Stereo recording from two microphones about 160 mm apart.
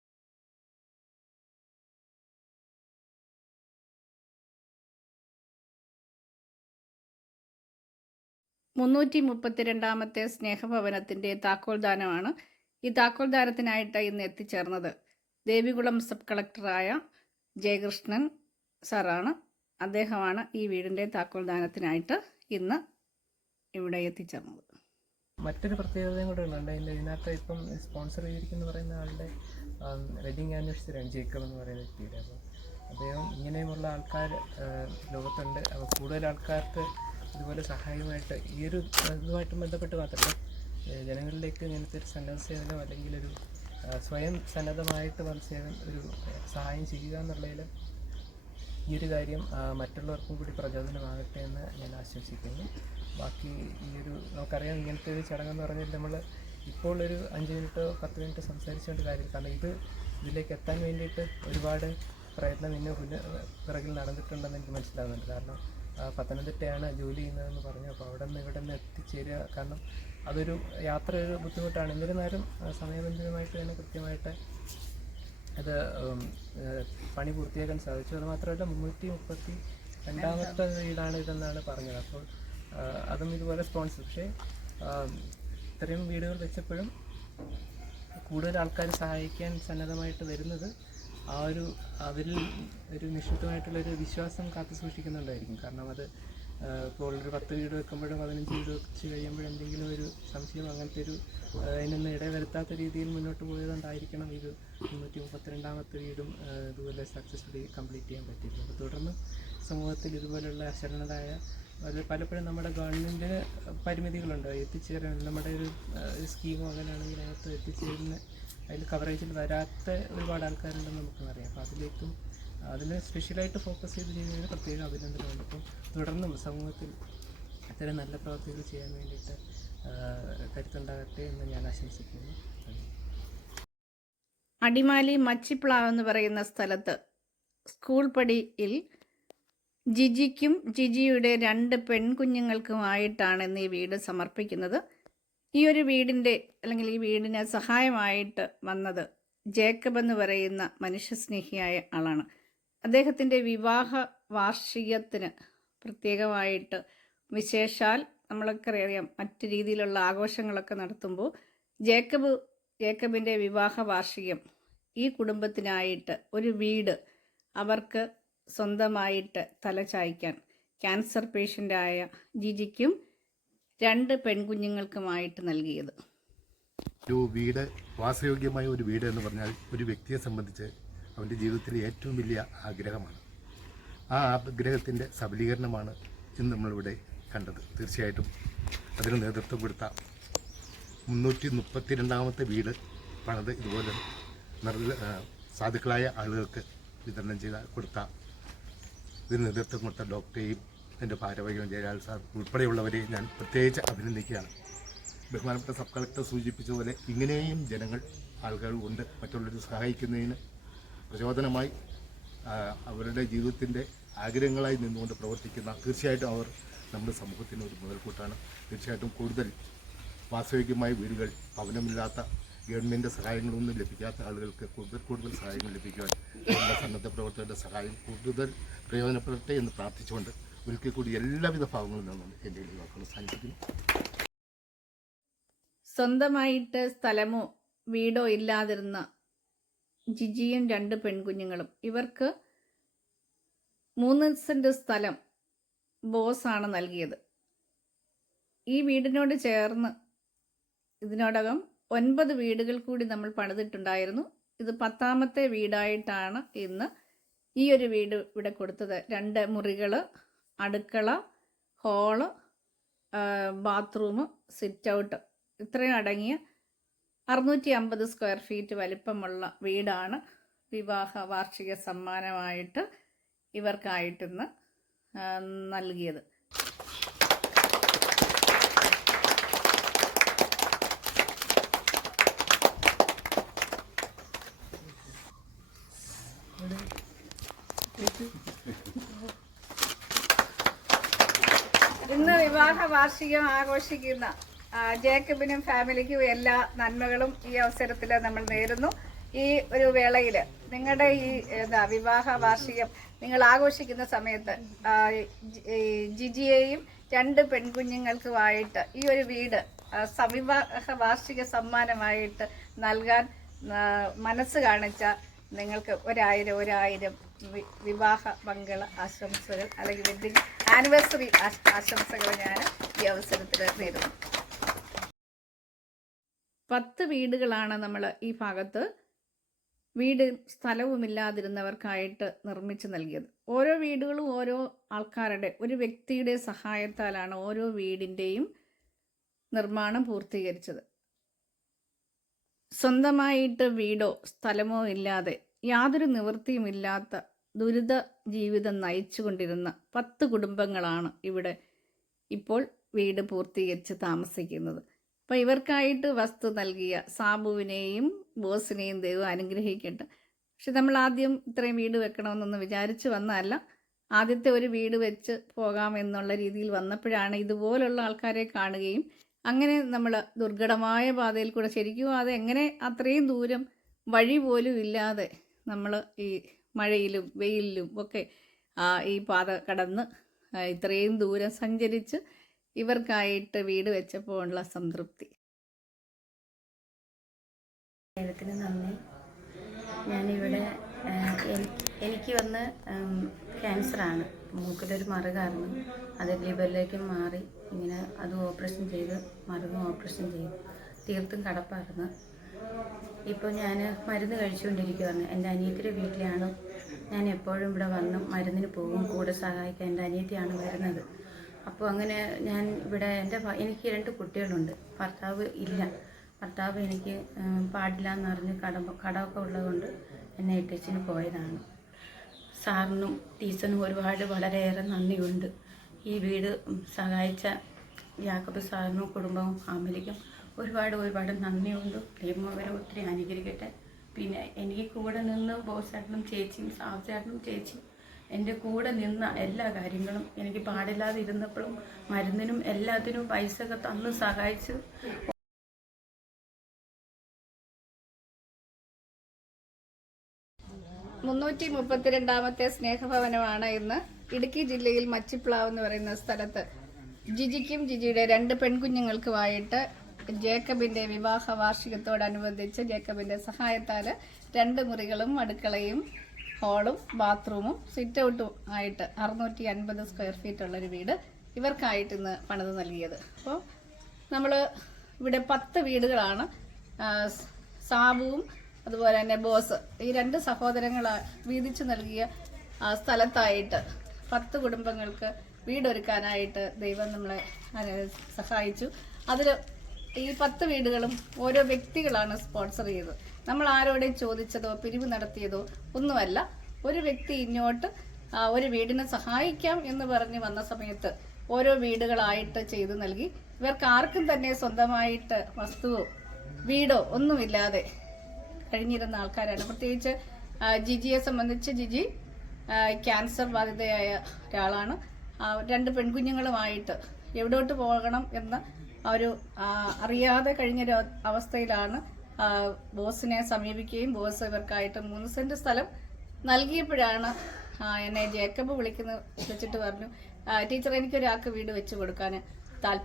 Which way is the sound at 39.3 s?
15° right (ahead or behind).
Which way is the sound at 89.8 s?
15° right (ahead or behind).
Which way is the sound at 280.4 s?
55° right (ahead or behind).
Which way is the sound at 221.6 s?
10° left (ahead or behind).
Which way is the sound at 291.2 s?
40° right (ahead or behind).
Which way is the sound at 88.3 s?
20° right (ahead or behind).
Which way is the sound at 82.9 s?
5° right (ahead or behind).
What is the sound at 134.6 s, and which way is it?
Speech, 10° left (ahead or behind).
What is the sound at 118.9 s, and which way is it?
Speech, 20° right (ahead or behind).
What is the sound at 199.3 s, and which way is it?
Speech, 5° right (ahead or behind).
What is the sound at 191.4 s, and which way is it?
Speech, 5° right (ahead or behind).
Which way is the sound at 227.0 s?
5° right (ahead or behind).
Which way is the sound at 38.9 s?
Centre (ahead or behind).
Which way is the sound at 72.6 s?
10° right (ahead or behind).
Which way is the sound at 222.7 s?
Centre (ahead or behind).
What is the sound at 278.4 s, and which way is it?
Clapping, 65° left (ahead or behind).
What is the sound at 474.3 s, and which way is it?
A woman's voice, 5° right (ahead or behind).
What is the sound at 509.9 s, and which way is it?
A woman's voice, 10° right (ahead or behind).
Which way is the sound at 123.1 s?
20° right (ahead or behind).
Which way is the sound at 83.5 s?
15° right (ahead or behind).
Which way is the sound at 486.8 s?
10° right (ahead or behind).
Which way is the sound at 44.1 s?
25° right (ahead or behind).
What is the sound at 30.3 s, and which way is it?
Speech, 15° right (ahead or behind).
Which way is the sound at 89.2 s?
5° right (ahead or behind).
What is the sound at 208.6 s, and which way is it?
Speech, centre (ahead or behind).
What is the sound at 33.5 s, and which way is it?
Speech, 15° right (ahead or behind).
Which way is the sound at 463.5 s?
10° right (ahead or behind).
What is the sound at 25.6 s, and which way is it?
Speech, 15° right (ahead or behind).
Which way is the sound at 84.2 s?
25° right (ahead or behind).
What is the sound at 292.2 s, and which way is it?
A woman's voice, 10° right (ahead or behind).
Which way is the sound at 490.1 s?
Centre (ahead or behind).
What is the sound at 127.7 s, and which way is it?
Speech, 15° right (ahead or behind).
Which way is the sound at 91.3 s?
10° right (ahead or behind).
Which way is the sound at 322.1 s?
Centre (ahead or behind).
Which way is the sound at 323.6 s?
Centre (ahead or behind).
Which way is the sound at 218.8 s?
Centre (ahead or behind).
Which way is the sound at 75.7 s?
15° right (ahead or behind).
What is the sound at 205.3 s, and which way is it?
Speech, centre (ahead or behind).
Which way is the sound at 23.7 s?
Centre (ahead or behind).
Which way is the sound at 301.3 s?
5° left (ahead or behind).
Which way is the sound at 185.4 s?
10° right (ahead or behind).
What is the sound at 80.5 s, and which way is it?
Speech, 25° right (ahead or behind).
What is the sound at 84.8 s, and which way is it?
Speech, 10° right (ahead or behind).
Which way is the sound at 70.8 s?
25° right (ahead or behind).